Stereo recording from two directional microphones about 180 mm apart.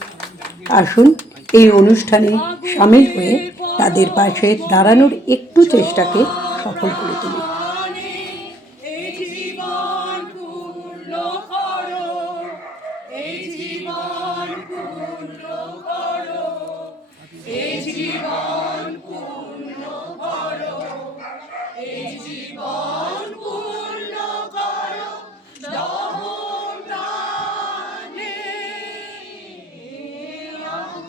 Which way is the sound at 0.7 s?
15° left (ahead or behind).